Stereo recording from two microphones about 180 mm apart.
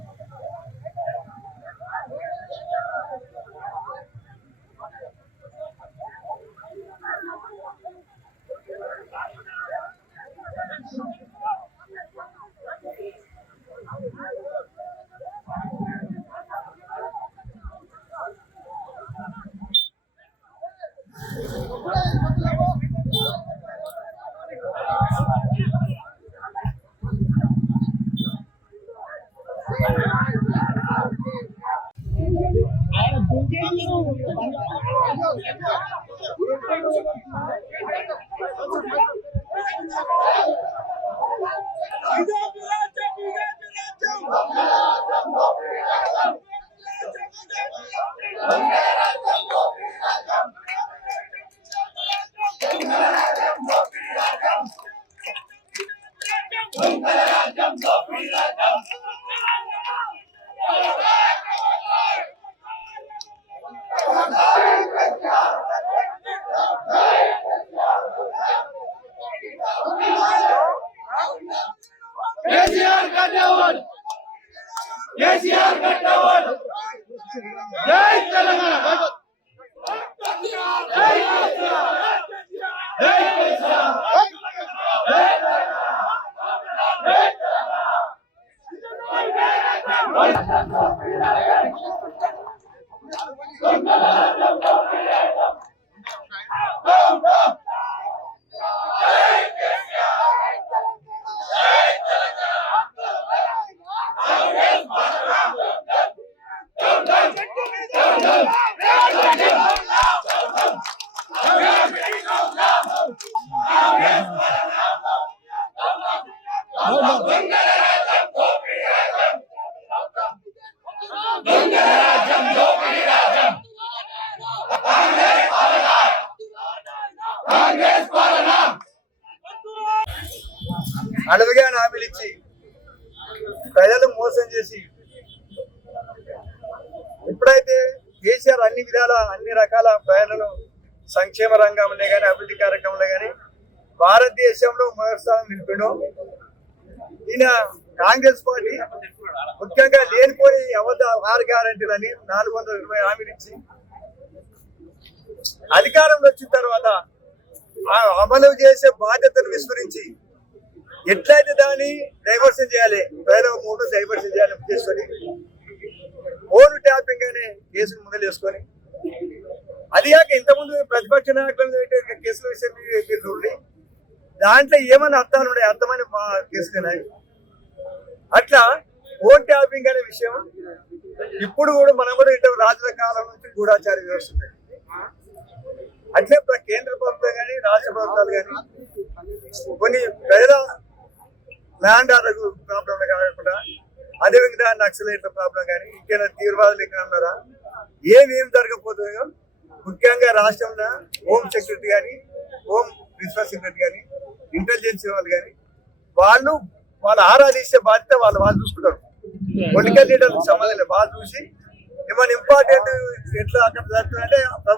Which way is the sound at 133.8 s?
15° right (ahead or behind).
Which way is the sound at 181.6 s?
10° right (ahead or behind).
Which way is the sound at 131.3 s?
10° right (ahead or behind).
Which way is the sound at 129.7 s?
10° right (ahead or behind).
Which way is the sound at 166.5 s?
15° right (ahead or behind).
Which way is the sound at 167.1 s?
20° right (ahead or behind).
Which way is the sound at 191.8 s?
15° right (ahead or behind).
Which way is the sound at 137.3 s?
15° right (ahead or behind).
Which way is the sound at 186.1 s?
15° right (ahead or behind).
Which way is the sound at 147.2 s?
15° right (ahead or behind).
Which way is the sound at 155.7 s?
10° right (ahead or behind).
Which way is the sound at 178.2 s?
10° right (ahead or behind).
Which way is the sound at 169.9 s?
15° right (ahead or behind).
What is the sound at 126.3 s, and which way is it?
Battle cry, 20° right (ahead or behind).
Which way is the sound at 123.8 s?
25° right (ahead or behind).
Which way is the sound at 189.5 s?
15° right (ahead or behind).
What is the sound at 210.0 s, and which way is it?
A man's voice, 10° right (ahead or behind).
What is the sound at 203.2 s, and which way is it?
A man's voice, 15° right (ahead or behind).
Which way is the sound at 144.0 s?
10° right (ahead or behind).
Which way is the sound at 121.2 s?
50° right (ahead or behind).